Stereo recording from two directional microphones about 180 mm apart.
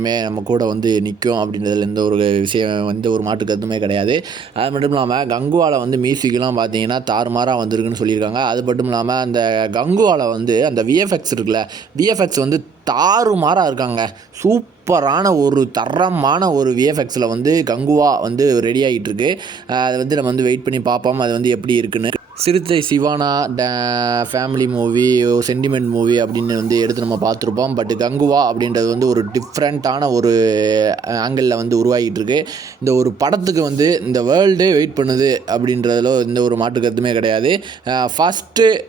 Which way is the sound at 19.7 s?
25° right (ahead or behind).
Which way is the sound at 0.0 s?
20° right (ahead or behind).